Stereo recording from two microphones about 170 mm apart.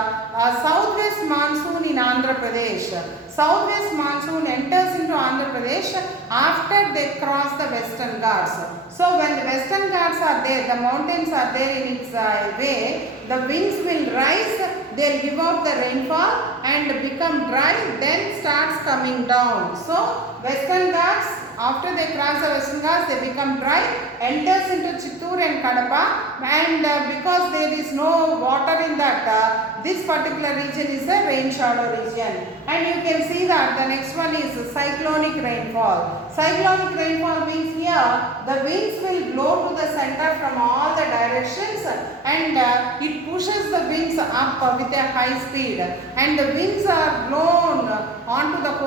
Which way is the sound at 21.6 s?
20° right (ahead or behind).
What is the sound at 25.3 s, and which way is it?
A woman's voice, 20° right (ahead or behind).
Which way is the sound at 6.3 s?
20° right (ahead or behind).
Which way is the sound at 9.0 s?
15° right (ahead or behind).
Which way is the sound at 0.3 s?
20° right (ahead or behind).